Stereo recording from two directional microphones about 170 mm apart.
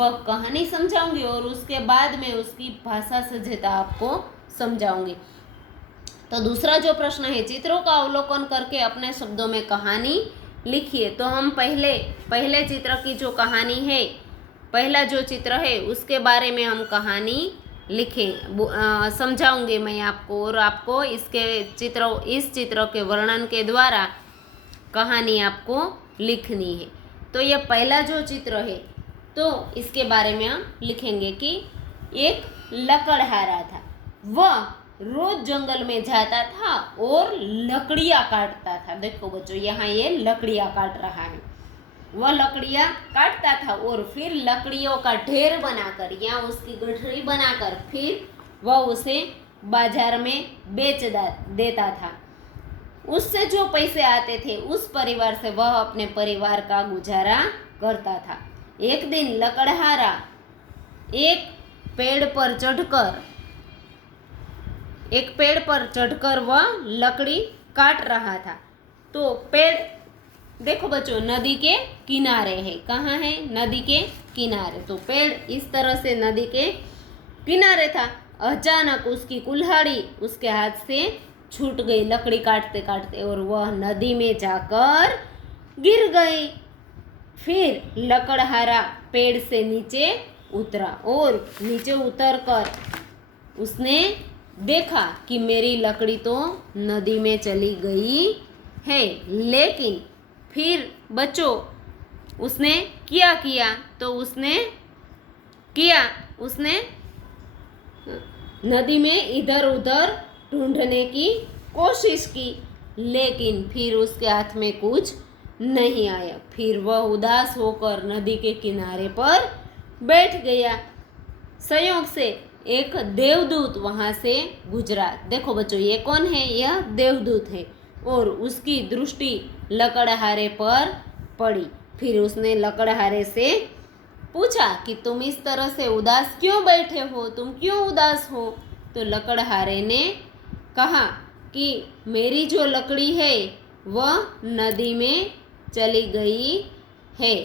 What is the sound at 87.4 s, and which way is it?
A woman's voice, 40° right (ahead or behind).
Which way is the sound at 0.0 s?
40° right (ahead or behind).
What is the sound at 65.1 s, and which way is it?
A woman's voice, 20° right (ahead or behind).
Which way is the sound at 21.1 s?
5° right (ahead or behind).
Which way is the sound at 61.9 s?
20° right (ahead or behind).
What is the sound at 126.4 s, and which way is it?
A woman's voice, 25° right (ahead or behind).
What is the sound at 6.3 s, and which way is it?
A woman's voice, 40° right (ahead or behind).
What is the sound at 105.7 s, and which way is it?
A child's voice, 5° right (ahead or behind).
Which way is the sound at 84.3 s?
35° right (ahead or behind).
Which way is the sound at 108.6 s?
30° right (ahead or behind).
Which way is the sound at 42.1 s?
45° right (ahead or behind).